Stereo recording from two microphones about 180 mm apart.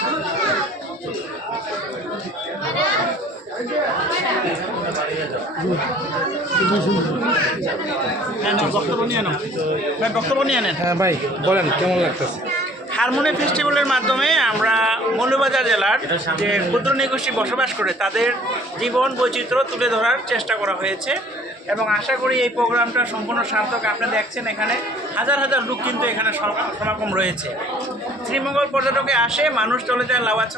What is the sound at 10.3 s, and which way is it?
A man's voice, centre (ahead or behind).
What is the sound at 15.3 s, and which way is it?
A man's voice, centre (ahead or behind).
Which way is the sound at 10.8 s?
15° right (ahead or behind).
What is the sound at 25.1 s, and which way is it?
A man's voice, 5° right (ahead or behind).